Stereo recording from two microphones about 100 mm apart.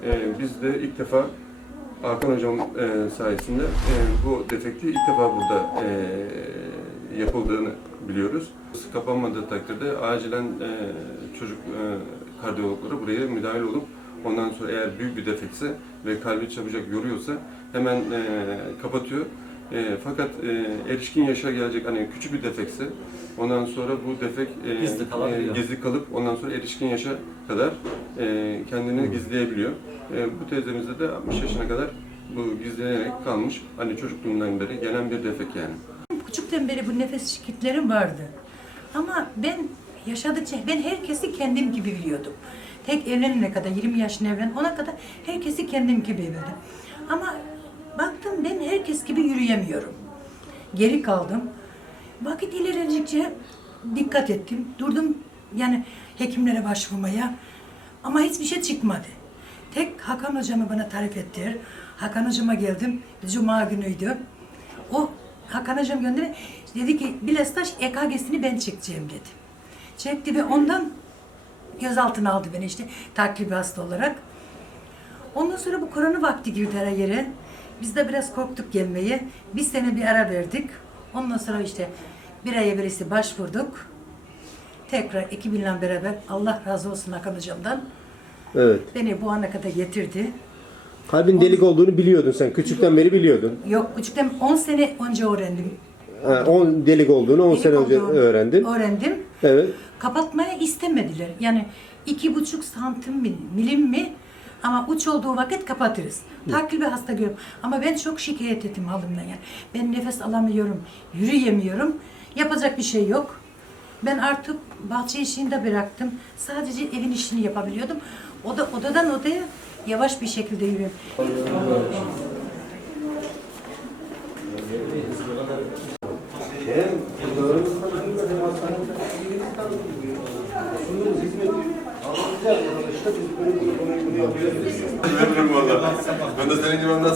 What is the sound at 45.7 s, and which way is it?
Speech, centre (ahead or behind).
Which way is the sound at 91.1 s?
50° left (ahead or behind).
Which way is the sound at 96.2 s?
40° left (ahead or behind).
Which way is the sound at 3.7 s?
Centre (ahead or behind).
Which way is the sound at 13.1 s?
15° left (ahead or behind).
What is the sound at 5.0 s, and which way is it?
Speech, 15° left (ahead or behind).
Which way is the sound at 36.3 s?
Centre (ahead or behind).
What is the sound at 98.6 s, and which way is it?
A woman's voice, centre (ahead or behind).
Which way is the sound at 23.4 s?
15° left (ahead or behind).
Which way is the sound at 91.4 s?
45° left (ahead or behind).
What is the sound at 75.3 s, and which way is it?
A woman's voice, centre (ahead or behind).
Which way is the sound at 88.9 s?
Centre (ahead or behind).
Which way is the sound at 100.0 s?
Centre (ahead or behind).